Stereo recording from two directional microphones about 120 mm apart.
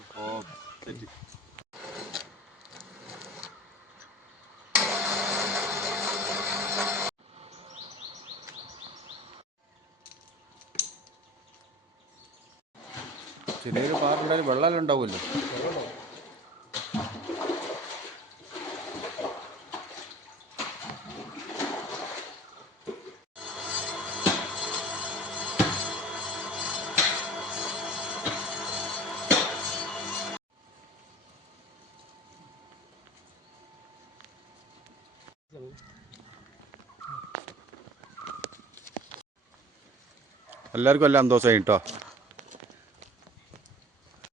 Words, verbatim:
어, 됐지. ചെറിയൊരു പാറുണ്ടായാലും വെള്ളം ഉണ്ടാവുമല്ലോ. എല്ലാവർക്കും എല്ലാം സന്തോഷമായി കേട്ടോ.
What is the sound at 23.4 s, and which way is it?
Music, 10° right (ahead or behind).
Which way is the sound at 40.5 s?
15° right (ahead or behind).